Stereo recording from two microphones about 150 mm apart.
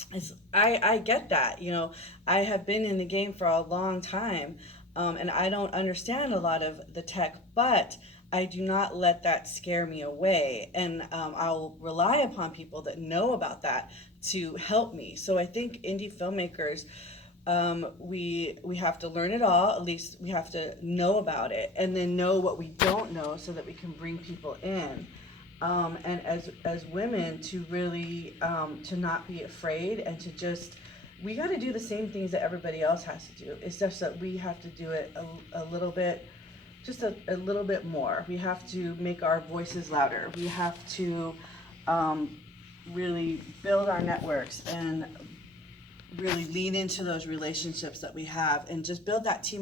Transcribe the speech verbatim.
It's, I I get that, you know, I have been in the game for a long time, um, and I don't understand a lot of the tech, but I do not let that scare me away, and um, I'll rely upon people that know about that to help me. So I think indie filmmakers, um, we we have to learn it all. At least we have to know about it, and then know what we don't know, so that we can bring people in. Um, and as as women, to really um, to not be afraid, and to just, we got to do the same things that everybody else has to do. It's just that we have to do it a, a little bit, just a, a little bit more. We have to make our voices louder. We have to um, really build our networks and really lean into those relationships that we have, and just build that team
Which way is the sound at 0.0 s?
45° left (ahead or behind).